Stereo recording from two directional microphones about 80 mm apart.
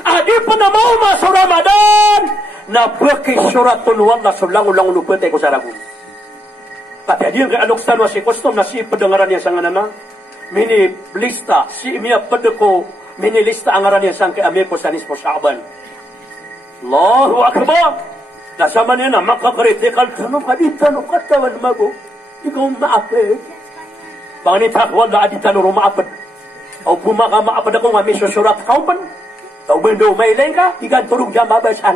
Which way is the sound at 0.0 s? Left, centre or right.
Left.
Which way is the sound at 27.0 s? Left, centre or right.
Right.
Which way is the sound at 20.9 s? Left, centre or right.
Left.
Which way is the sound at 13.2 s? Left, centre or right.
Left.